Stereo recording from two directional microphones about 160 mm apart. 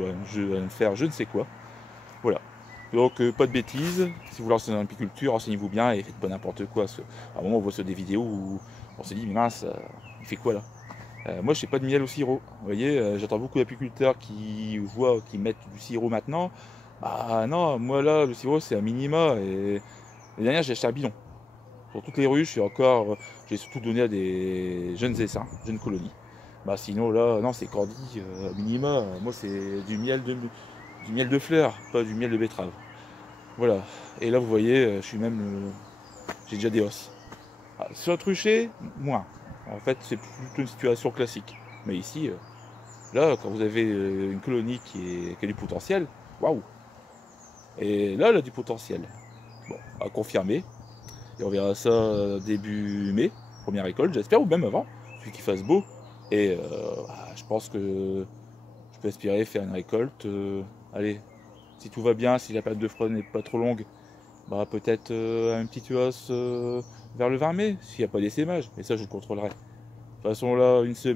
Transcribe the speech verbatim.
je vais faire je ne sais quoi. Voilà. Donc euh, pas de bêtises, si vous lancez dans l'apiculture, renseignez-vous bien et faites pas n'importe quoi. Parce à un moment on voit sur des vidéos où on se dit mais mince, euh, il fait quoi là? euh, Moi je fais pas de miel au sirop. Vous voyez, euh, j'entends beaucoup d'apiculteurs qui voient, qui mettent du sirop maintenant. Bah non, moi là le sirop c'est un minima et l'année dernière j'ai acheté un bidon. Pour toutes les ruches et encore, j'ai surtout donné à des jeunes essaims, jeunes colonies. Bah sinon là, non c'est cordi, euh, minima, moi c'est du miel de... du miel de fleurs, pas du miel de betterave. Voilà. Et là, vous voyez, je suis même... Euh, j'ai déjà des os. Ah, sur le trucher, moins. En fait, c'est plutôt une situation classique. Mais ici, euh, là, quand vous avez euh, une colonie qui, est, qui a du potentiel, waouh. Et là, elle a du potentiel. Bon, à confirmer. Et on verra ça début mai, première récolte, j'espère, ou même avant, puis qu'il fasse beau. Et euh, je pense que je peux espérer faire une récolte... Euh, allez, si tout va bien, si la période de froid n'est pas trop longue, bah peut-être euh, un petit os euh, vers le vingt mai, s'il n'y a pas d'essaimage. Mais ça, je le contrôlerai. De toute façon, là, une semaine.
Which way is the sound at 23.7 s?
5° left (ahead or behind).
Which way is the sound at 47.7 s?
Centre (ahead or behind).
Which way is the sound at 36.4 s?
Centre (ahead or behind).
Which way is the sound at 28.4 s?
20° right (ahead or behind).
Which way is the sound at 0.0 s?
5° left (ahead or behind).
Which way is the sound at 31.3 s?
Centre (ahead or behind).